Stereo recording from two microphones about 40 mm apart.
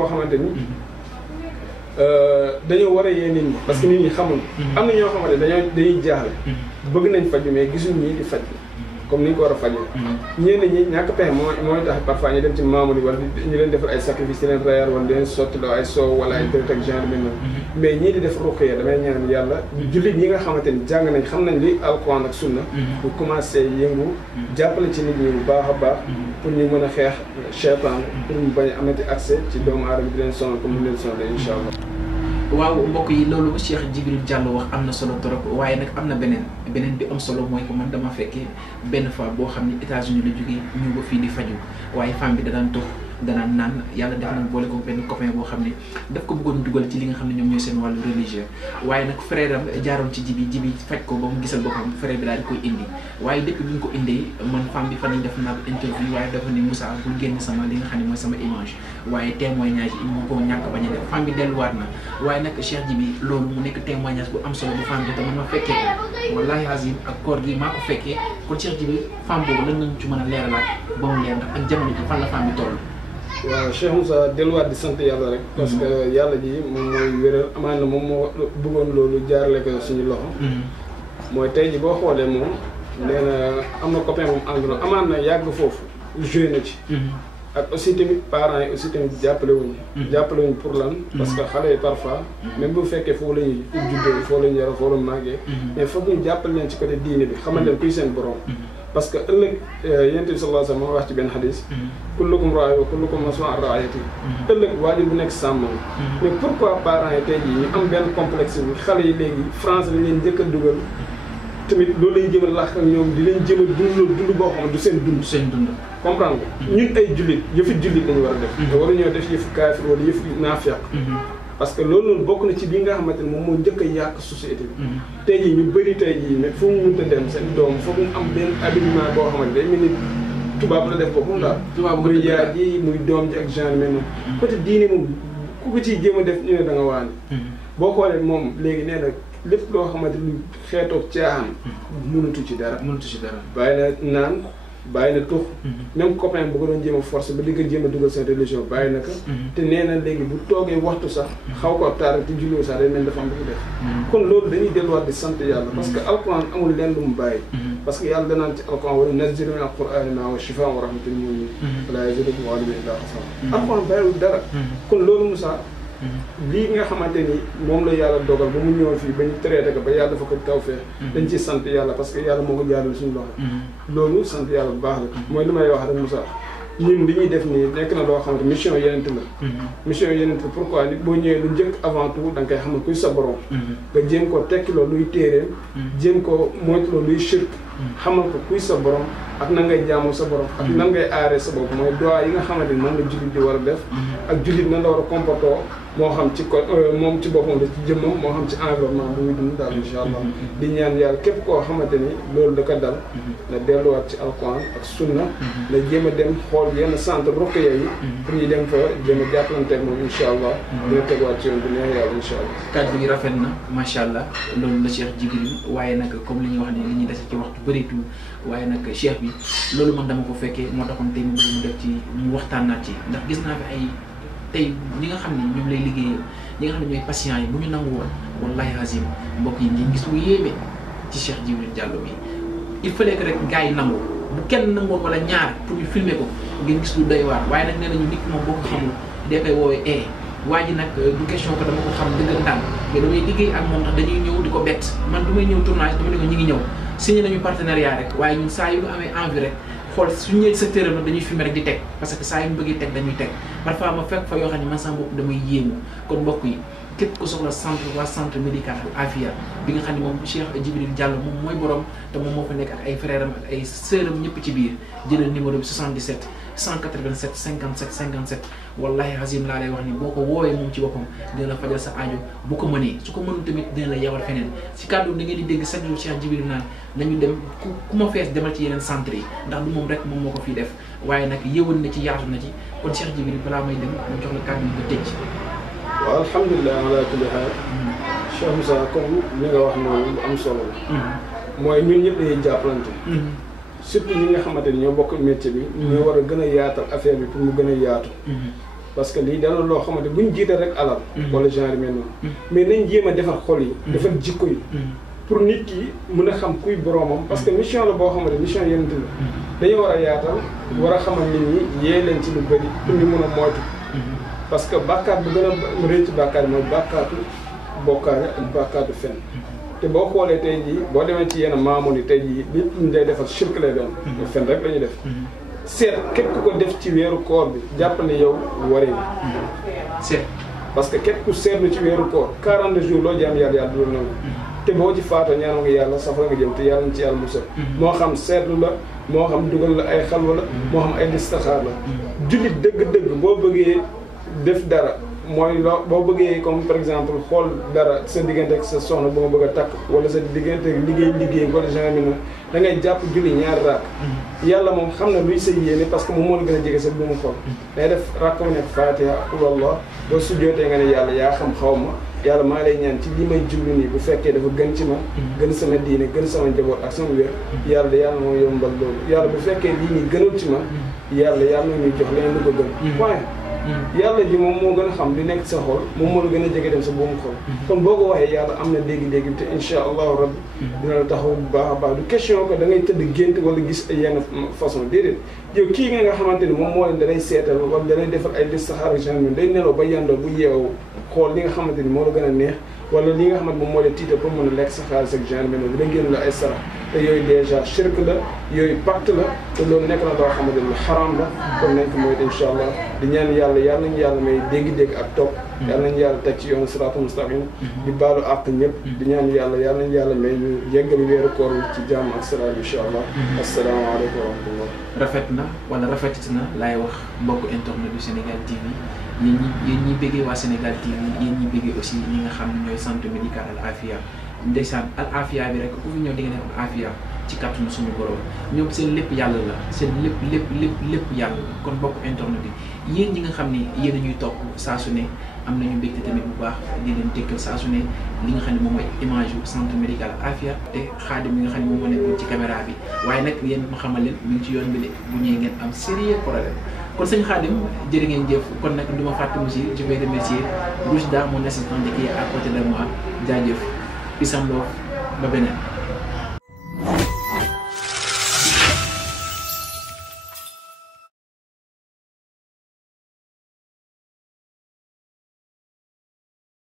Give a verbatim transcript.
boo xamante ni dañoo war a yee nit ñi parce que nit ñi xamul am na ñoo xamante dañoo dañuy jaaxle bëgg nañ faju mais gisuñ ñii di faj comme ni ñu ko war a fajee ñenn ñi ñàkk pexe moo mooy tax parfois ñu dem ci membre yi wala ñu leen defal ay sacrifice di leen reer wala di leen sottiloo ay soow wala ay deret ak genre mel noonu mais ñii di def ruqya damay ñaan yàlla jullit ñi nga xamante ni jàng nañ xam nañ li alquran ak sunna ñu commencé yëngu jàppale ci nit ñi bu baax a baax pour ñu mën a xeex cheytaan pour ñu bañ a amati accès ci doomu aadama di leen sonal comme ni leen sonal incha allah. waaw mbokk yi loolu Cheikh Djibril Diallo wax am na solo trop waaye nag am na beneen beneen bi am solo mooy que man dama fekkee benn fois boo xam ne États-Unis la jógee ñëw ba fii di faju waaye femme bi danaan tox danaan naan yàlla def nañ boole ko benn copain boo xam ne daf ko bëggoon dugal ci li nga xam ne ñoom ñooy seen wàllu religieux waaye nag frère am jaaroon ci jibi jibi faj ko ba mu gisal boppam frère bi daal di koy indi waaye depuis bi ñu ko indee man femme bi fan lañ def naa interview waaye dafa ne Moussa bul génn sama li nga xam ne mooy sama image waaye témoignage yi mu ko ñàkk bañ a def femme bi delluwaat na waaye nag Cheikh Djibi loolu mu nekk témoignage bu am solo bu femme bi te man ma fekkee ko wallahi azim ak koor gi maa ko fekkee kon Cheikh Djibi femme boobu lan lañ ci mën a leeralaat ba mu leer ndax ak jamono ji fan la femme bi toll. waaw Cheikh Moussa delluwaat di sant yàlla rek parce que yàlla ji moom mooy wéral amaan na moom moo bëggoon loolu jaarale ko suñu loxo mooy tey ji boo xoolee moom nee na am na copain moom ànduna amaan na yàgg foofu joué na ci ak aussi tamit parents yi aussi tamit jàppale wuñu jàppale wuñu pour lan parce que xale yi parfois même bu fekkee foofu la ñuy juddoo foofu la ñu yara foofu la màggee mais foog ñu jàppale leen ci côté diine bi xamante leen kuy seen borom parce que ëllëg yonent bi sallallahu alayhi wa sallam moo wax ci benn xadis kullukum raa'in wa kullukum mas'uulun an ra'iyyatihi ëllëg waajur bu nekk sàmm mais pourquoi parents yi tey jii ñu am benn complexe bi xale yi léegi France lañ leen njëkk a dugal tamit loolu lañu jëm a làq ak ñoom di leen jëm a dund dund boo xam ne du seen dund seen dund comprendre nga ñun ay jullit yëfi jullit lañu war a def te waru ñoo def yëfi kaafir wala yëfi naafiq parce que loolu noonu bokk na ci bi nga xamante ne moom moo njëkk a yàq société bi tey jii ñu bëri tey jii mais fu mu mënta dem seen doom foog mu am benn habillement boo xamante day mel ni tubaab la def boppam daal muy yaay ji muy doom ji ak genre mel noonu côté diine moom ku ko ciy jéem a def ñu ne da nga waane boo xoolee moom léegi nee na lépp loo xamante ni xeetoog caaxaan mënatu ci dara mënatu ci dara bàyyi na naan bàyyi na tux même copain bu ko doon jéem a force ba di ko jéem a dugal seen religion bàyyi na ko te nee na léegi bu toogee waxtu sax xaw ko taar te julloo sax day mel dafa am lu ko def kon loolu dañuy delluwaat di sant yàlla parce que alquran amul leen lu mu bàyyi parce que yàlla danaan ci alquran wala nazzilu min alqurani ma huwa shifaa'un wa rahmatun lil mu'minin wala yazidu zaalimiina illaa khasaara alquran bàyyiwul dara kon loolu Moussa lii nga xamante ni moom la yàlla dogal ba mu ñëw fii ba ñu traité ko ba yàlla dafa ko tawfeex dañ ciy sant yàlla parce que yàlla moo ko jaarale suñu loxo loolu sant yàlla bu baax la mooy li may wax rek Moussa ñun li ñuy def nii nekk na loo xam ne mission yenent la mission yenent la pourquoi nit boo ñëwee lu njëkk avant tout da nga koy xam ne kuy sa borom nga jéem koo tekki loolu luy téeréem jéem ko moytu loolu luy shirk xamal ko kuy sa borom ak nan ngay jaamoo sa borom ak nan ngay aaree sa bopp mooy doa yi nga xamante ni man la jullit di war a def ak jullit nan la war a comporter moo xam ci ko moom ci boppam la ci jëmmam moo xam ci environnement bu muy dund daal incha allah di ñaan yàlla képp koo xamante ni loolu da ko dal na delluwaat ci alquran ak sunna na jéem a dem xool yenn centre ruqya yi pour ñu dem fa jéem a jàppalanteeg moom incha allah dina tegwaat ci yoon bi neex yàlla incha allah kàddu gi rafet na macha allah loolu la Cheikh Djibril waaye nag comme li ñuy wax ne li ñuy dese ci waxtu bëritul waaye nag Cheikh bi loolu man dama ko fekkee moo taxoon tey mu def ci ñu waxtaanaat ci ndax gis naa fi ay tey ñi nga xam ne ñoom lay liggéeyal ñi nga xam ne ñooy patients yi bu ñu nangu woon wallahi azim mbokk yi ngeen gis lu yéeme ci Cheikh Djibril Diallo bi il fallait que rek gars yi nangu bu kenn nangoon wala ñaar pour ñu filmer ko ngeen gis lu doy waar waaye nag nee nañu nit moom boo ko xamul dee koy woowee e waa ji nag du question que dama ko xam dëggantaan mais damay liggéey ak moom tax dañuy ñëw di ko bett man du may ñëw tournage dama ne ko ñu ngi ñëw signé nañu partenariat rek waaye ñun saa yu ñu amee envie rek xool suñu ñëwee secteur am dañuy filmer rek di teg que saa yu ñu bëggee teg dañuy teg parfois ma fekk fa yoo xam ne man sama bopp damay yéemu kon mbokk yi képp ku soxla centre waa centre médical bu Afia bi nga xam ne moom Cheikh Djibril Diallo moom mooy borom te moom moo fa nekk ak ay frères am ak ay sœurs am ñëpp ci biir jëlal numéro bi soixante-dix-sept cent quatre-vingt-sept cinquante-sept cinquante-sept wallahi azim laa lay wax ni boo ko woowee moom ci boppam dina la fajal sa aajo bu ko mënee su ko mënul tamit dina la yawal feneen si kàddu da ngeen di dégg chaque jour Cheikh Djibril naan nañu dem ku ku ma fees demal ci yeneen centre yi ndax du moom rek moom moo ko fii def waaye nag yëwal na ci yaatu na ci kon Cheikh Djibril balaa may dem ma jox la kàddu nga tëj. waaw alhamdulilah ala kulli haal Cheikh Moussa comme li nga wax noonu lu am solo la mooy ñun ñëpp dañuy jàppalante surtout ñi nga xamante ni ñoo bokk métier bi ñoo war a gën a yaatal affaire bi pour mu gën a yaatu parce que lii dana loo xamante buñ jiital rek alal wala genre mel noonu mais nañ jéem a defar xol yi defar jikko yi pour nit ki mën a xam kuy boromam parce que mission la boo xamante mission yenent la dañoo war a yaatal war a xamal nit ñi yee leen ci lu bëri pour ñu mën a moytu parce que bàkkaar bu gën a rëy ci bàkkaar mooy bàkkaatu bokkaale ak bàkkaatu fen te boo xoolee tey jii boo demee ci yenn maamoon yi tey jii lépp ñu lay defal shirk lay doon fen rek la ñuy def seet képp ku ko def ci weeru koor bi jàpp ne yow waree seet parce que képp ku seetlu ci weeru koor quarante jours loo jaam yàlla yàlla du la nangu te boo ci faatoo ñaan nga yàlla safara nga jëm te yàlla na ci yàlla musal moo xam seetlu la moo xam dugal la ay xalwa la moo xam ay listaxaar la jullit dëgg-dëgg boo bëggee def dara mooy loo boo bëggee comme par exemple xool dara sa diggante ak sa soxna boo bëgg a takk wala sa diggante ak liggéey liggéey wala genre mi da ngay jàpp julli ñaari raak yàlla moom xam na luy sa yéene parce que moom moo la gën a jege sa bu mu xool day def rakk bu nekk fatiha ulallah boo sujjootee nga ne yàlla yaa xam xaw ma yàlla maa lay ñaan ci li may jublu nii bu fekkee dafa gën ci man gën sama diine gën sama njaboot ak sama wér yàlla da yàlla moo yombal loolu yàlla bu fekkee lii nii gënul ci man yàlla yàlla na ñuy jox leneen lu ko gën point yàlla ji moom moo gën a xam li nekk sa xol moom moo la gën a jege dem sa boobu xol kon boo ko waxee yàlla am na dégg-dégg bi te insha allahu rabbi dina la taxaw bu baax a baax du question que da ngay tëdd gént wala gis ay yenn façon déedéet yow kii nga nga xamante ni moom moo leen da lay seetal wala da lay defal ay listaxaar genre day neloo ba yandoo bu yeewoo xool li nga xamante ni moo la gën a neex wala li nga xamante moom moo leen tiital pour mën a lekk sa xaalis ak genre mel dina génn la ay sarax te yooyu dèjà shirk la yooyu pacte la te loolu nekk na loo xamante ni lu xaram la kon nañ ko mooy incha allah di ñaan yàlla yàlla nañu yàlla may dégg-dégg ak topp yàlla nañu yàlla teg ci yoonu siraatul mustaqim di baalu àq ñëpp di ñaan yàlla yàlla nañu yàlla may ñu yeggali weeru koor ci jàmm ak salaam incha allah asalaamaaleykum wa rahmatullah rafet na wala rafetit na laay wax mbokk internet du Sénégal T V yéen ñi yéen ñi bëggee waa Sénégal T V yéen ñi bëggee aussi ñi nga xam ne ñooy centre médical Al Afia ndeysaan Al Afia bi rek ku fi ñëw di nga def Al Afia ci kàttanu suñu borom ñoom seen lépp yàlla la seen lépp lépp lépp lépp yàlla la kon bokk internet bi yéen ñi nga xam ne yéen a ñuy topp saa su ne am nañu mbégte tamit bu baax di leen tekkal saa su ne li nga xam ne moom mooy image yu centre médical Afia te xaadim mi nga xam ne moom moo nekkoon ci caméra bi waaye nag yéen ma xamal leen ñu ngi ci yoon bi de bu ñëwee ngeen am sérieux problème kon sëñ Khadim jërë ngeen jëf kon nag du ma fàtte aussi je vais remercier Roujda mon assistant qui est à côté de moi jaajëf isam loo ba beneen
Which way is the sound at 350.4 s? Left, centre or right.
Centre.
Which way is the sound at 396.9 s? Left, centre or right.
Centre.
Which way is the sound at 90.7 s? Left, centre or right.
Centre.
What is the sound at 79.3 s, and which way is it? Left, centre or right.
Speech, centre.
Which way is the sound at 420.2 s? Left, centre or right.
Centre.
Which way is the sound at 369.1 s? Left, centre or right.
Centre.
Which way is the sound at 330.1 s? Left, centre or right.
Centre.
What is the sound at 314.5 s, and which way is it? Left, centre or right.
A man's voice, centre.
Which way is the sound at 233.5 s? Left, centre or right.
Centre.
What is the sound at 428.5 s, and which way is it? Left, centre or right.
Speech, centre.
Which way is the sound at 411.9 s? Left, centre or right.
Centre.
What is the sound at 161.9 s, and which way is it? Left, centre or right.
A man's voice, centre.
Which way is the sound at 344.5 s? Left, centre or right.
Centre.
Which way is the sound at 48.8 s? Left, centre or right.
Centre.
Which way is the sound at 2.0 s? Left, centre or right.
Centre.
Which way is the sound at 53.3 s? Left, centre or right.
Centre.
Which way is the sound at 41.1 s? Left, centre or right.
Centre.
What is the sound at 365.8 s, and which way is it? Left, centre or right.
Speech, centre.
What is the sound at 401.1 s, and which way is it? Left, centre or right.
Speech, centre.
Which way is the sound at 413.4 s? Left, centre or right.
Centre.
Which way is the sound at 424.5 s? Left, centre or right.
Centre.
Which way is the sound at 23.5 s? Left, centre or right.
Centre.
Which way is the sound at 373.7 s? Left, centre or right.
Centre.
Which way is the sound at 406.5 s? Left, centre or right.
Centre.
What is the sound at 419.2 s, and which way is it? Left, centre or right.
Speech, centre.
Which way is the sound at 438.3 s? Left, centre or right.
Centre.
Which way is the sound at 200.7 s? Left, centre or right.
Centre.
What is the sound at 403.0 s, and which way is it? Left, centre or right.
Speech, centre.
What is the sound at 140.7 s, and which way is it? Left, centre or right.
A man's voice, centre.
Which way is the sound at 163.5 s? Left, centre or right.
Centre.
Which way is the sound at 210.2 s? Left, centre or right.
Centre.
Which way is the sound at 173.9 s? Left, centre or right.
Centre.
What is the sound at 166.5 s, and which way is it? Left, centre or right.
A man's voice, centre.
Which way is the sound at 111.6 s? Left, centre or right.
Centre.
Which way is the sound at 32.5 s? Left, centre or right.
Centre.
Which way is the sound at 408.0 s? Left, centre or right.
Centre.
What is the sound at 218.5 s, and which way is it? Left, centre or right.
Speech, centre.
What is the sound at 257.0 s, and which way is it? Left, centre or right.
Speech, centre.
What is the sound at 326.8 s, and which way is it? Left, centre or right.
Speech, centre.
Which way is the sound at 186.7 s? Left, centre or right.
Centre.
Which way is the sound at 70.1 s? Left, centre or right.
Centre.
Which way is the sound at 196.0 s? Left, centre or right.
Centre.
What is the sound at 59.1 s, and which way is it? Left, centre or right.
Speech, centre.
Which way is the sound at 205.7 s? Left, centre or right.
Centre.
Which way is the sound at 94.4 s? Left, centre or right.
Centre.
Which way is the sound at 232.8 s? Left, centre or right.
Centre.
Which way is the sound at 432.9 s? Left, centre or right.
Centre.